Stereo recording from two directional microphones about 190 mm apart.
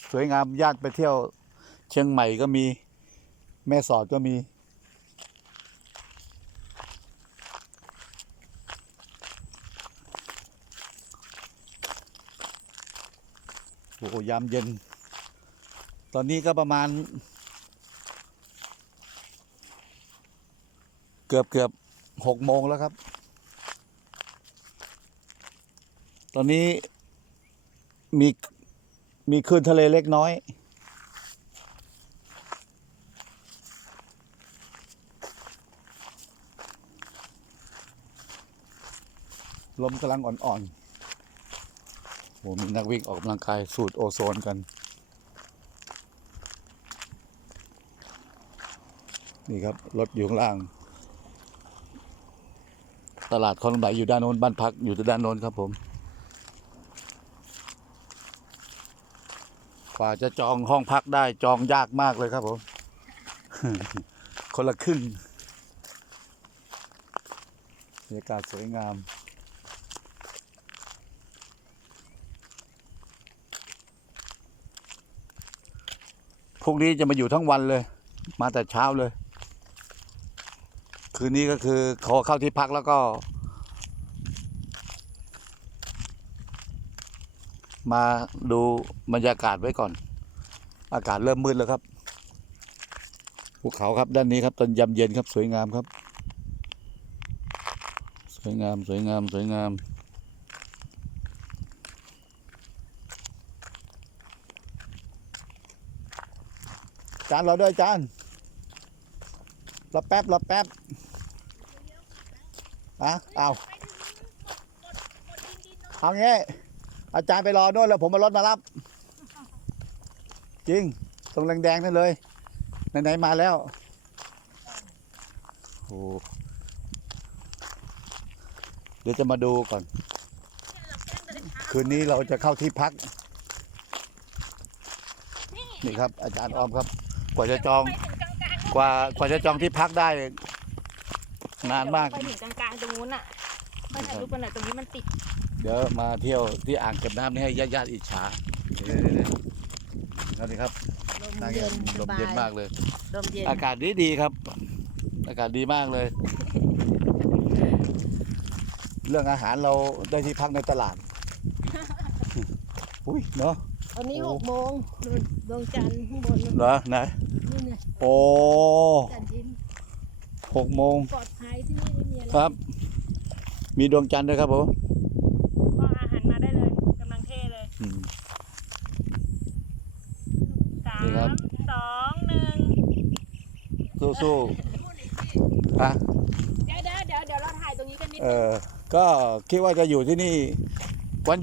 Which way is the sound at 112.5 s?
40° right (ahead or behind).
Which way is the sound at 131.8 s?
50° right (ahead or behind).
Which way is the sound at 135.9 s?
55° right (ahead or behind).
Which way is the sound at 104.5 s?
15° right (ahead or behind).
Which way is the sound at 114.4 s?
20° right (ahead or behind).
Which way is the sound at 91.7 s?
25° right (ahead or behind).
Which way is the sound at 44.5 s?
25° right (ahead or behind).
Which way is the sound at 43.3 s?
25° right (ahead or behind).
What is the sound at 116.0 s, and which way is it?
Speech, 40° right (ahead or behind).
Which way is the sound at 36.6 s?
20° right (ahead or behind).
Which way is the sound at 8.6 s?
10° right (ahead or behind).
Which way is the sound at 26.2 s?
35° right (ahead or behind).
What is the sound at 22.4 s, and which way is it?
A man's voice, 50° right (ahead or behind).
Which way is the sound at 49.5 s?
50° right (ahead or behind).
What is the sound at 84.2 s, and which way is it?
Biting, 20° right (ahead or behind).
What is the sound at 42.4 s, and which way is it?
Speech, 20° right (ahead or behind).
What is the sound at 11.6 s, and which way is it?
Crunch, 20° right (ahead or behind).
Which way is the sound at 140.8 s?
15° right (ahead or behind).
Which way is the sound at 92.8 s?
15° right (ahead or behind).